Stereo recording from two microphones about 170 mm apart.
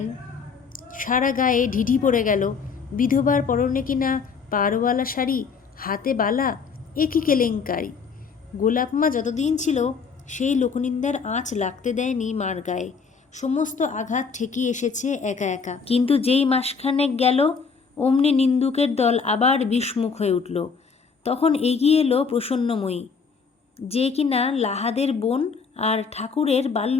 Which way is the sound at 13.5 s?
50° left (ahead or behind).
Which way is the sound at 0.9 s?
50° left (ahead or behind).